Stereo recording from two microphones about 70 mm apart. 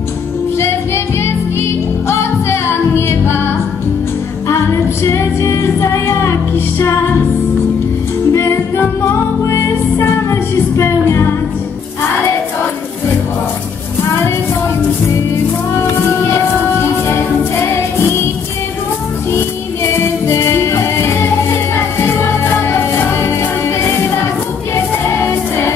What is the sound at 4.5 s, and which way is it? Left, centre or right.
Music, left.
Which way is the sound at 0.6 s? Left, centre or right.
Left.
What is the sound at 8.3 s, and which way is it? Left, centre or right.
Music, left.